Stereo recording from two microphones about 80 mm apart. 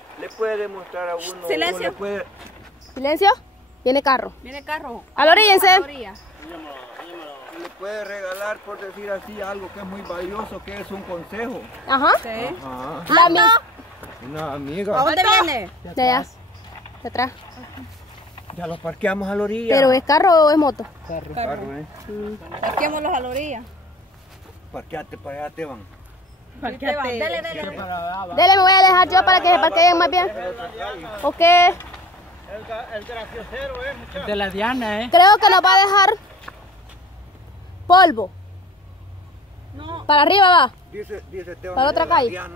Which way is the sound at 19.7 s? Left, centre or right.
Left.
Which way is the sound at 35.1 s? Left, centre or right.
Left.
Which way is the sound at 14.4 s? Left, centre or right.
Centre.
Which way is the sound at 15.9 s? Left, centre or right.
Left.